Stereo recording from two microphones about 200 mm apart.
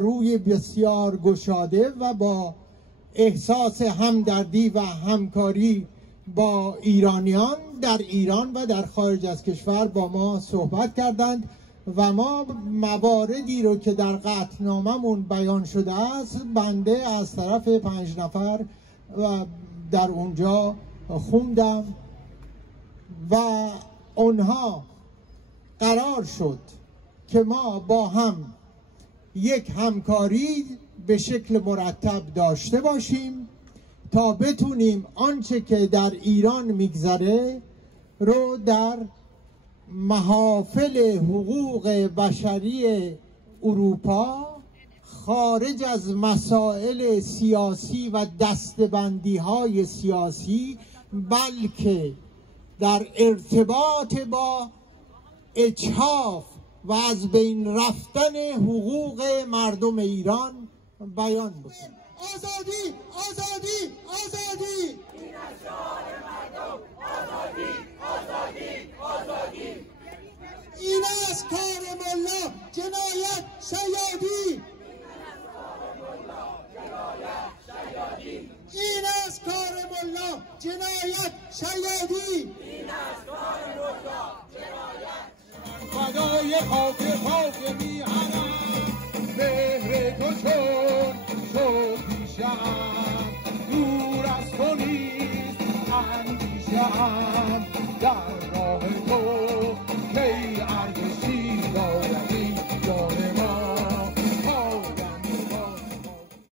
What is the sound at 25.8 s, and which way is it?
Speech, 35° right (ahead or behind).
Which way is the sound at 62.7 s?
15° right (ahead or behind).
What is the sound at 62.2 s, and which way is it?
A man's voice, centre (ahead or behind).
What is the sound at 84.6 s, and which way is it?
Battle cry, 20° left (ahead or behind).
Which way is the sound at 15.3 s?
50° right (ahead or behind).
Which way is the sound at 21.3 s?
35° right (ahead or behind).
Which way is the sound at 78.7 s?
15° right (ahead or behind).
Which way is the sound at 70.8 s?
15° right (ahead or behind).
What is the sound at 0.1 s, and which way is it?
A man's voice, 30° right (ahead or behind).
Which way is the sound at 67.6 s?
50° right (ahead or behind).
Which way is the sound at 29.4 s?
35° right (ahead or behind).